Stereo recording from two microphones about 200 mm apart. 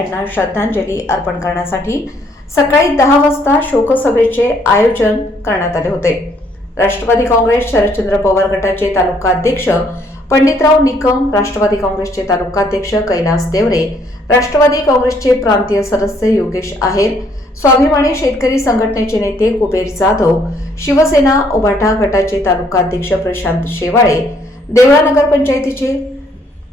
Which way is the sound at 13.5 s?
20° left (ahead or behind).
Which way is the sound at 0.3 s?
10° left (ahead or behind).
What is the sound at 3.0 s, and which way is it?
A woman's voice, 10° left (ahead or behind).